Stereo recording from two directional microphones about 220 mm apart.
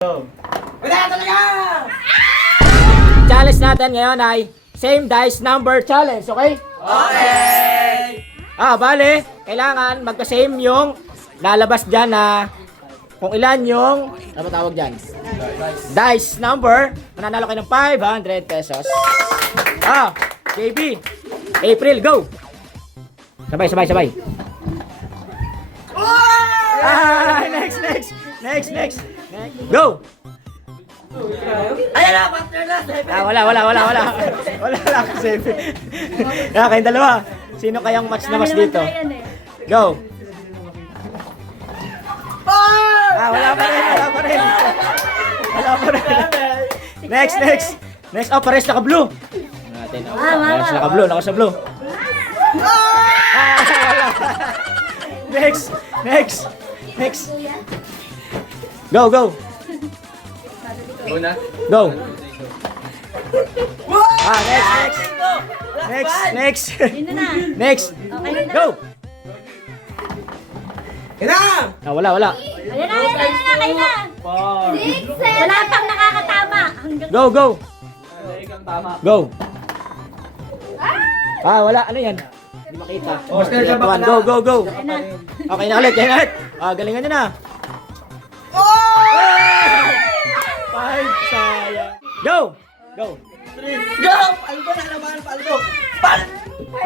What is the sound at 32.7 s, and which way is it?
Speech, 10° right (ahead or behind).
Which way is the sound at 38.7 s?
Centre (ahead or behind).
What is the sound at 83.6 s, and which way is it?
Speech, 15° left (ahead or behind).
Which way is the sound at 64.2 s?
Centre (ahead or behind).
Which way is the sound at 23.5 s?
5° right (ahead or behind).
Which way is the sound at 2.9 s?
5° right (ahead or behind).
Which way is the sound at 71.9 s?
Centre (ahead or behind).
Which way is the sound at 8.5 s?
5° right (ahead or behind).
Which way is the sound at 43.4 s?
Centre (ahead or behind).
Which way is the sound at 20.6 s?
5° right (ahead or behind).